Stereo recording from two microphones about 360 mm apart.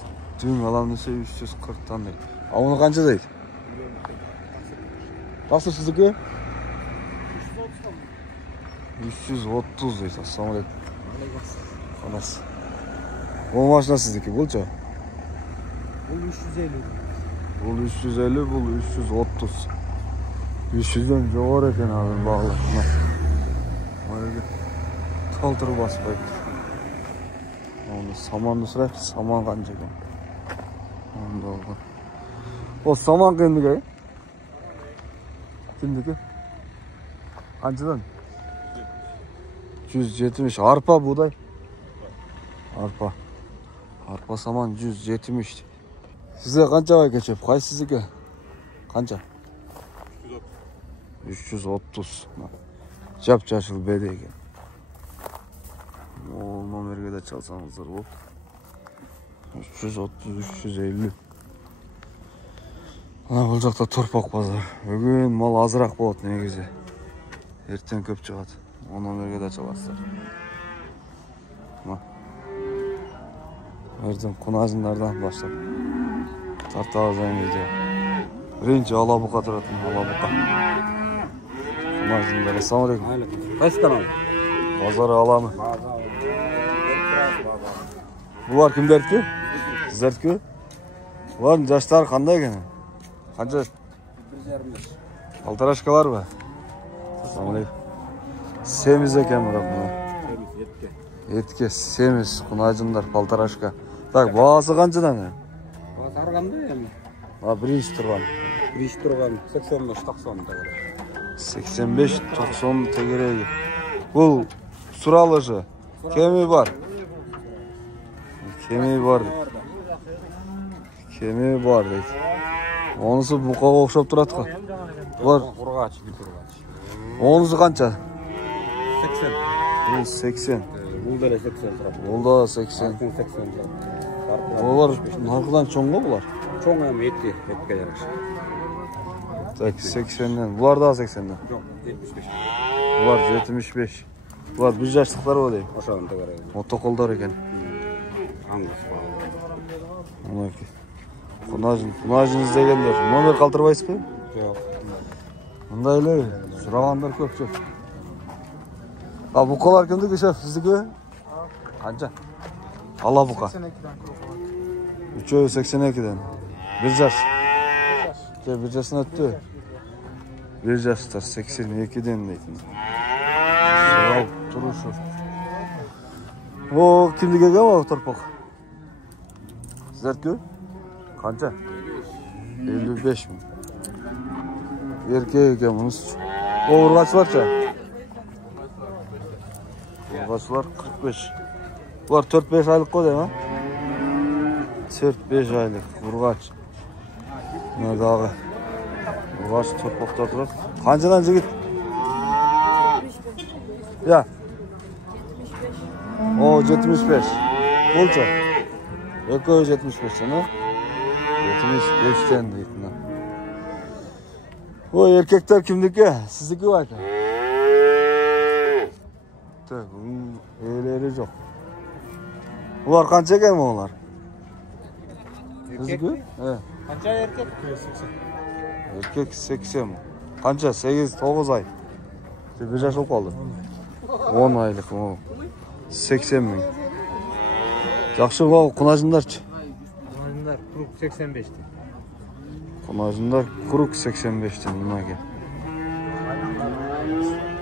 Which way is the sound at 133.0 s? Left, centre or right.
Left.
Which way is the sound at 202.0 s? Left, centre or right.
Centre.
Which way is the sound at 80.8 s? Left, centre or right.
Left.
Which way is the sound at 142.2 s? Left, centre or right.
Centre.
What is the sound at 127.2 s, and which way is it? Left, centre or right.
Speech, centre.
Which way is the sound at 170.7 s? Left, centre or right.
Centre.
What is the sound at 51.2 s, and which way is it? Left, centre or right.
Speech, centre.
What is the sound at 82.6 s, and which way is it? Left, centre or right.
Speech, centre.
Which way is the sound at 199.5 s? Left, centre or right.
Centre.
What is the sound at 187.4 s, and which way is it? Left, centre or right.
Livestock, centre.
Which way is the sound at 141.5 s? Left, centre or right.
Left.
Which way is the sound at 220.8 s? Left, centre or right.
Centre.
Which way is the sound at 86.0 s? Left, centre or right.
Right.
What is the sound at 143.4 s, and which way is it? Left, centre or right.
Moo, centre.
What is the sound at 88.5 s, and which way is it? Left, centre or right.
A man's voice, centre.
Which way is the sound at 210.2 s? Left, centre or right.
Right.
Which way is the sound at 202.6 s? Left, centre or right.
Centre.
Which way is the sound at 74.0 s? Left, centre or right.
Centre.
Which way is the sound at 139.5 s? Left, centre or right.
Centre.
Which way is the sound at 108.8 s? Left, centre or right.
Left.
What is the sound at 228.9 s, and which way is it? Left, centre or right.
Speech, centre.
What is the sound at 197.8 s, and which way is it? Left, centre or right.
Speech, centre.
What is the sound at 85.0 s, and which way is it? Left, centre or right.
A man's voice, centre.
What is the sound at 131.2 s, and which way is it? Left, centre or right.
Speech, left.